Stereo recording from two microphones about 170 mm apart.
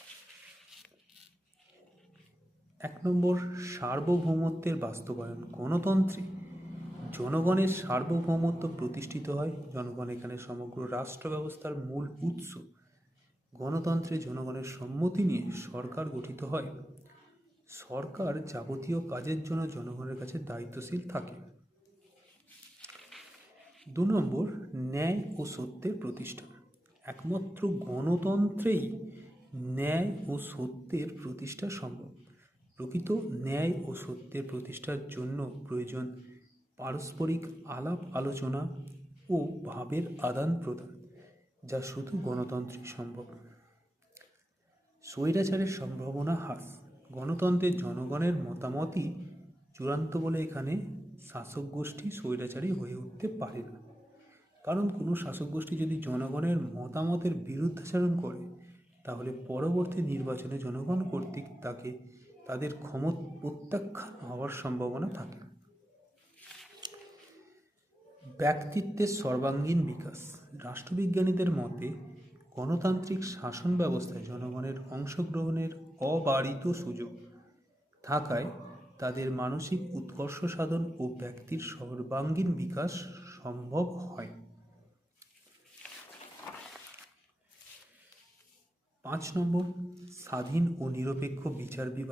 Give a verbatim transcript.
এক নম্বর, সার্বভৌমত্বের বাস্তবায়ন। গণতন্ত্রে জনগণের সার্বভৌমত্ব প্রতিষ্ঠিত হয়। জনগণ এখানে সমগ্র রাষ্ট্র ব্যবস্থার মূল উৎস। গণতন্ত্রে জনগণের সম্মতি নিয়ে সরকার গঠিত হয়। সরকার যাবতীয় কাজের জন্য জনগণের কাছে দায়িত্বশীল থাকে। দু নম্বর, ন্যায় ও সত্যের প্রতিষ্ঠা। একমাত্র গণতন্ত্রেই ন্যায় ও সত্যের প্রতিষ্ঠা সম্ভব। প্রকৃত ন্যায় ও সত্যের প্রতিষ্ঠার জন্য প্রয়োজন পারস্পরিক আলাপ আলোচনা ও ভাবের আদান প্রদান, যা শুধু গণতন্ত্রেই সম্ভব। স্বৈরাচারের সম্ভাবনা হ্রাস। গণতন্ত্রে জনগণের মতামতই চূড়ান্ত বলে এখানে শাসক গোষ্ঠী স্বৈরাচারী হয়ে উঠতে পারে না। কারণ কোনো শাসক গোষ্ঠী যদি জনগণের মতামতের বিরুদ্ধাচরণ করে, তাহলে পরবর্তী নির্বাচনে জনগণ কর্তৃক তাকে তাদের ক্ষমতা প্রত্যাখ্যান হওয়ার সম্ভাবনা থাকে। ব্যক্তিত্বের সর্বাঙ্গীন বিকাশ। রাষ্ট্রবিজ্ঞানীদের মতে গণতান্ত্রিক শাসন ব্যবস্থায় জনগণের অংশগ্রহণের অবারিত সুযোগ থাকায় তাদের মানসিক উৎকর্ষ সাধন ও ব্যক্তির সর্বাঙ্গীন বিকাশ সম্ভব হয়। পাঁচ নম্বর, স্বাধীন ও নিরপেক্ষ বিচার বিভাগ।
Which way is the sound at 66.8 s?
25° right (ahead or behind).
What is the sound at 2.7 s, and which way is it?
A man's voice, 15° right (ahead or behind).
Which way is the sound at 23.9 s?
15° right (ahead or behind).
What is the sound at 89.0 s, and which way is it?
A man's voice, 15° right (ahead or behind).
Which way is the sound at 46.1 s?
15° right (ahead or behind).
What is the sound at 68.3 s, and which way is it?
A man's voice, 15° right (ahead or behind).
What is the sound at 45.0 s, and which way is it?
A man's voice, 20° right (ahead or behind).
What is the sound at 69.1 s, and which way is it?
A man's voice, 15° right (ahead or behind).